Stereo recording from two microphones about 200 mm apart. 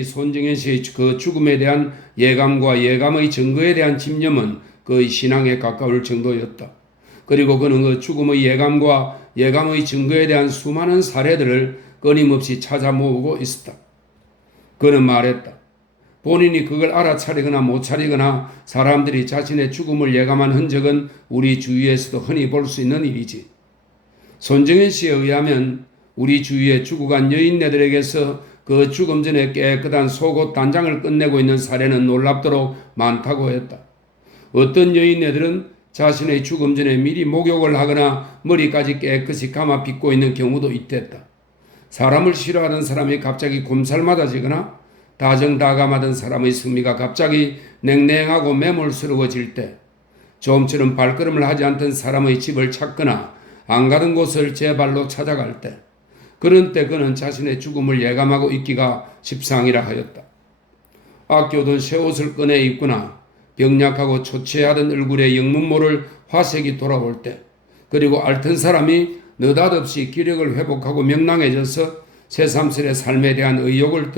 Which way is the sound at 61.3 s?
45° left (ahead or behind).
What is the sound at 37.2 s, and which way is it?
A man's voice, 40° left (ahead or behind).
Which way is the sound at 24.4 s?
40° left (ahead or behind).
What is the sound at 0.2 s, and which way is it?
A man's voice, 40° left (ahead or behind).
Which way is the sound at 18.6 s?
40° left (ahead or behind).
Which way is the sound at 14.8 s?
40° left (ahead or behind).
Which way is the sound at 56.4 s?
40° left (ahead or behind).